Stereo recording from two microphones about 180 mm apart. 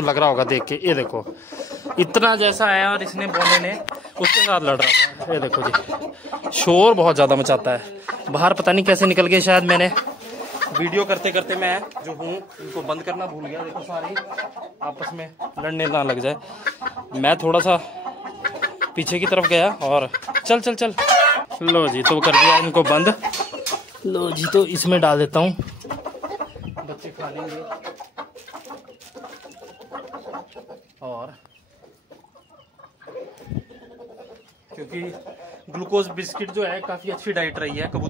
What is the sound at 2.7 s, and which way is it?
Speech, centre (ahead or behind).